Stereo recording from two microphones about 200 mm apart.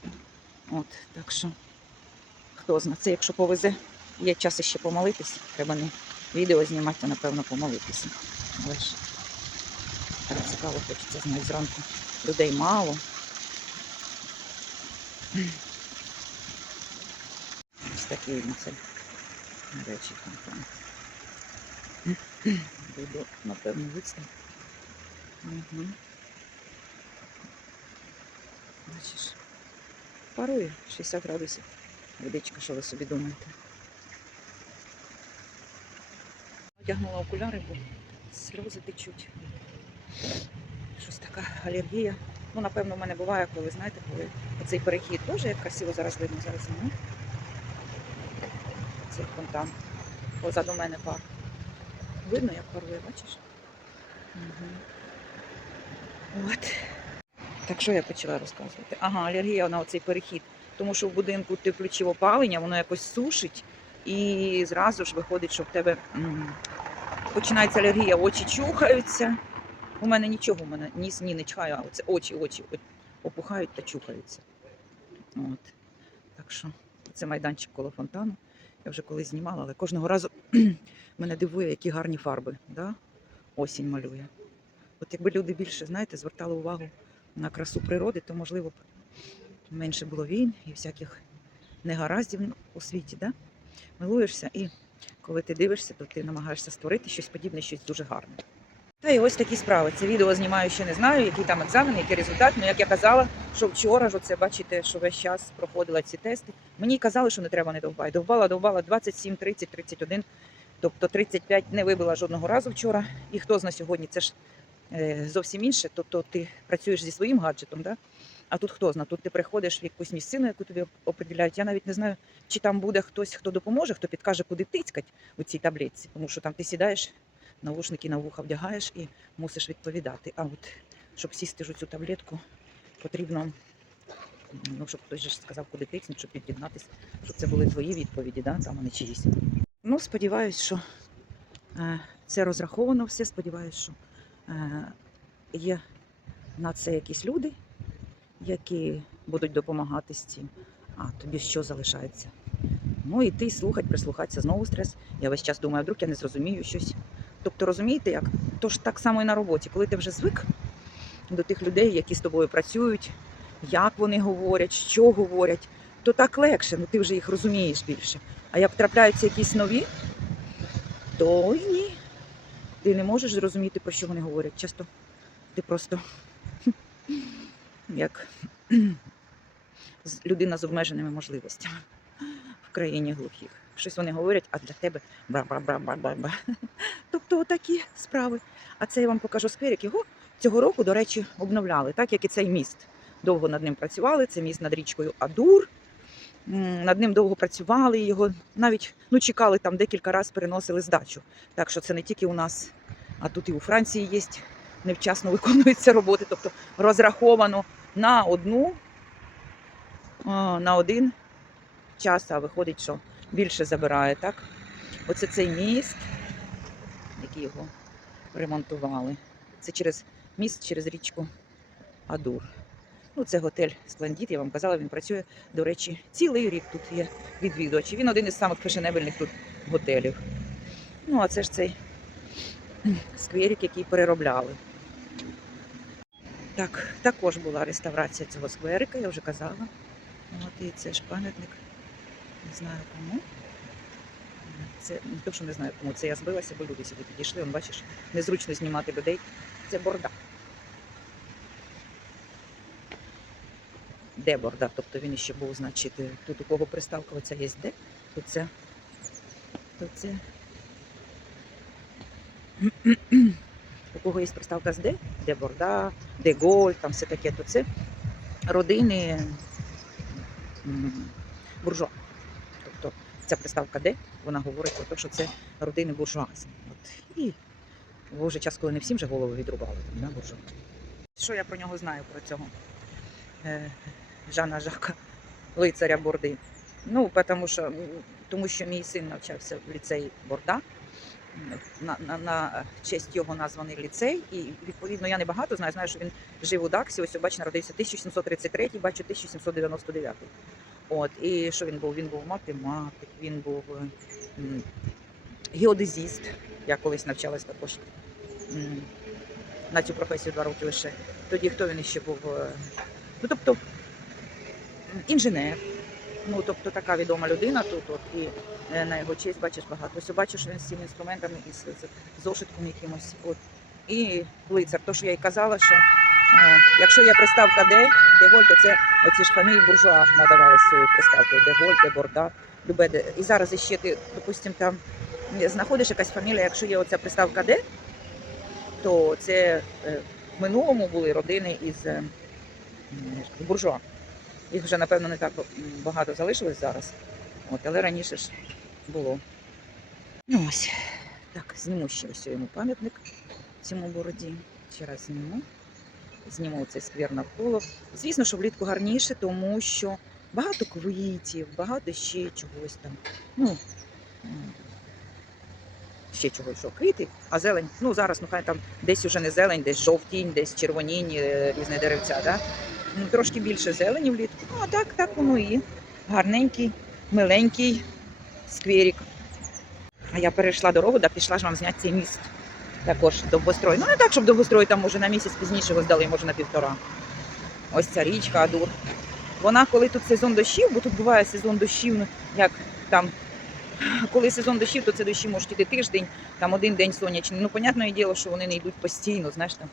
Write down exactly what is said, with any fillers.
От, так що, хто знає, це якщо повезе, є час ще помолитись, треба не відео знімати, то, напевно, помолитися. Але ж так цікаво, хочеться знати зранку. Людей мало. Ось такий він це. Речі там. Буду, напевно, виставити. Угу. Бачиш, парує шістдесят градусів. Водичка, що ви собі думаєте. Одягнула окуляри, бо сльози течуть. Щось така алергія. Ну, напевно, в мене буває, коли, знаєте, коли оцей перехід. Боже, як красиво зараз видно, зараз. Ну. Цей фонтан. Позаду мене пар. Видно, як парує, бачиш? Угу. От. Так що я почала розказувати? Ага, алергія на оцей перехід. Тому що в будинку ти включив опалення, воно якось сушить. І зразу ж виходить, що в тебе м починається алергія, очі чухаються. У мене нічого, у мене ніс ні не чхає, а оце очі, очі опухають та чухаються. От. Так що це майданчик коло фонтану. Я вже колись знімала, але кожного разу мене дивує, які гарні фарби. Да? Осінь малює. От якби люди більше, знаєте, звертали увагу на красу природи, то, можливо, б менше було війн і всяких негараздів у світі. Да? Милуєшся і коли ти дивишся, то ти намагаєшся створити щось подібне, щось дуже гарне. Та і ось такі справи. Це відео знімаю, ще не знаю, який там екзамен, який результат. Ну, як я казала, що вчора ж оце, бачите, що весь час проходила ці тести. Мені казали, що не треба не довбати. Довбала, довбала двадцять сім, тридцять, тридцять один, тобто тридцять п'ять не вибила жодного разу вчора. І хто знає сьогодні, це ж е, зовсім інше. Тобто ти працюєш зі своїм гаджетом, да? А тут хто знає, тут ти приходиш в якусь місцину, яку тобі определяють. Я навіть не знаю, чи там буде хтось, хто допоможе, хто підкаже, куди тицькати у цій таблетці. Тому що там ти сідаєш, навушники на вуха вдягаєш і мусиш відповідати. А от, щоб сісти ж у цю таблетку, потрібно, ну, щоб хтось же сказав, куди тицнути, щоб під'єднатися, щоб це були твої відповіді, да? Там, а не чиїсь. Ну, сподіваюсь, що е, це розраховано все. Сподіваюсь, що е, є на це якісь люди, які будуть допомагати з цим. А тобі що залишається? Ну, іти, слухати, прислухатися, знову стрес. Я весь час думаю, вдруг я не зрозумію щось. Тобто, розумієте, як? Тож так само і на роботі. Коли ти вже звик до тих людей, які з тобою працюють, як вони говорять, що говорять, то так легше, ну ти вже їх розумієш більше. А як трапляються якісь нові, то і ні. Ти не можеш зрозуміти, про що вони говорять. Часто ти просто як людина з обмеженими можливостями в країні глухих. Щось вони говорять, а для тебе бра-бра-бра-бра-бра. Тобто отакі справи. А це я вам покажу скверик. Його цього року, до речі, обновляли, так як і цей міст. Довго над ним працювали, це міст над річкою Адур. Над ним довго працювали, його навіть ну, чекали, там декілька разів переносили здачу. Так що це не тільки у нас, а тут і у Франції є, невчасно виконуються роботи. Тобто розраховано на одну, на один часу, а виходить, що більше забирає, так? Оце цей міст, який його ремонтували. Це через міст через річку Адур. Ну, це готель Сплендід, я вам казала, він працює, до речі, цілий рік тут є відвідувачі. Він один із самих фешенебельних тут готелів. Ну, а це ж цей скверик, який переробляли. Так, також була реставрація цього скверика, я вже казала. От, і це ж пам'ятник, не знаю кому. Це не те, що не знаю кому, це я збилася, бо люди сюди підійшли. Вон, бачиш, незручно знімати людей. Це Борда. Де Борда? Тобто він ще був, значить, тут у кого приставка оця є де, тут це, тут це, у кого є приставка з де, де Борда, де Голь, там все таке, то це родини буржуа. Тобто ця приставка де, вона говорить про те, що це родини буржуазні. От. І був вже час, коли не всім же голову відрубали, там, да, буржуа. Що я про нього знаю, про цього е, Жана Жака, лицаря Борди? Ну, тому що, тому що мій син навчався в ліцеї Борда. На, на, на честь його названий ліцей, і відповідно я не багато знаю, знаю, що він жив у Даксі, ось, бачу, народився тисяча сімсот тридцять третій, бачу тисяча сімсот дев'яносто дев'ятий. От, і що він був? Він був математик, він був м, геодезіст, я колись навчалась також м, на цю професію два роки лише. Тоді хто він ще був? Ну, тобто, інженер. Ну, тобто така відома людина тут, от, і на його честь бачиш багато. Ось бачиш, що він з цими інструментами і з, з зошитком якимось. От. І лицар. То, що я й казала, що е, якщо є приставка де, де Голь, то це оці ж фамілії буржуа надавалися цією приставкою. Де Голь, де Борда, любе де. І зараз іще ти, допустим, там знаходиш якась фамілія, якщо є оця приставка де, то це е, в минулому були родини із е, буржуа. Їх вже, напевно, не так багато залишилось зараз, от, але раніше ж було. Ну ось, так, зніму ще ось йому пам'ятник, цьому Борді. Ще раз зніму. Зніму цей сквер навколо. Звісно, що влітку гарніше, тому що багато квітів, багато ще чогось там. Ну, ще чогось, що квіти, а зелень. Ну, зараз, ну, хай там десь уже не зелень, десь жовтінь, десь червонінь, різні деревця, да? Ну, трошки більше зелені влітку. Ну, а так, так воно і гарненький, миленький скверик. А я перейшла дорогу, да, пішла ж вам зняти цей міст. Також Довгострой. Ну, не так, щоб Довгострой там, може, на місяць пізніше його здали, може, на півтора. Ось ця річка Адур. Вона, коли тут сезон дощів, бо тут буває сезон дощів, ну, як там, коли сезон дощів, то це дощі можуть йти тиждень, там один день сонячний. Ну, понятне діло, що вони не йдуть постійно, знаєш, там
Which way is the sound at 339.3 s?
15° left (ahead or behind).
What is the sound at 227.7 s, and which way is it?
Speech, 5° left (ahead or behind).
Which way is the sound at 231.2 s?
5° left (ahead or behind).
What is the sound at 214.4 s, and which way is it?
Vehicle, 65° right (ahead or behind).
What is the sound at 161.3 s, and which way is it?
Speech, 15° left (ahead or behind).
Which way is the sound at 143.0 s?
25° left (ahead or behind).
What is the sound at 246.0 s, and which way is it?
Speech, 5° left (ahead or behind).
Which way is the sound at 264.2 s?
20° left (ahead or behind).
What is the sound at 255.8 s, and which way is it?
Speech, 5° left (ahead or behind).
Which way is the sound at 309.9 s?
20° left (ahead or behind).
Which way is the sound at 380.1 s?
5° left (ahead or behind).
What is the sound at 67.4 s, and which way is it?
Speech, 5° left (ahead or behind).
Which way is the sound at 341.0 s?
10° left (ahead or behind).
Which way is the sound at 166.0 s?
10° left (ahead or behind).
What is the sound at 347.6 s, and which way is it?
Speech, 10° left (ahead or behind).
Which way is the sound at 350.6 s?
5° left (ahead or behind).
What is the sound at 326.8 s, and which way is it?
Speech, 20° left (ahead or behind).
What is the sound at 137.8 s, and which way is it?
Speech, 10° left (ahead or behind).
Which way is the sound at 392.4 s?
5° right (ahead or behind).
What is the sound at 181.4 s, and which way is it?
Speech, centre (ahead or behind).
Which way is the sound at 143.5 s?
10° left (ahead or behind).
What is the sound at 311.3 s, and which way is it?
Speech, 15° left (ahead or behind).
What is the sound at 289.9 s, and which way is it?
Speech, 5° left (ahead or behind).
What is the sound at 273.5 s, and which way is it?
Speech, 5° left (ahead or behind).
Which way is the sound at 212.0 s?
5° left (ahead or behind).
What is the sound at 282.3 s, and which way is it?
Speech, 10° left (ahead or behind).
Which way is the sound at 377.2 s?
Centre (ahead or behind).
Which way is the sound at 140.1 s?
10° left (ahead or behind).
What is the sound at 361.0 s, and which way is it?
Speech, centre (ahead or behind).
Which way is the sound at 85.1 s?
5° left (ahead or behind).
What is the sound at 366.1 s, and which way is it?
Speech, 10° left (ahead or behind).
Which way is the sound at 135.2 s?
Centre (ahead or behind).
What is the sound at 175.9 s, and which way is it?
Speech, 15° left (ahead or behind).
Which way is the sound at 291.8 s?
10° left (ahead or behind).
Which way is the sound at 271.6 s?
5° left (ahead or behind).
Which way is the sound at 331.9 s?
20° left (ahead or behind).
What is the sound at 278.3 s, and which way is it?
Speech, 5° left (ahead or behind).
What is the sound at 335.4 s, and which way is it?
Speech, 5° left (ahead or behind).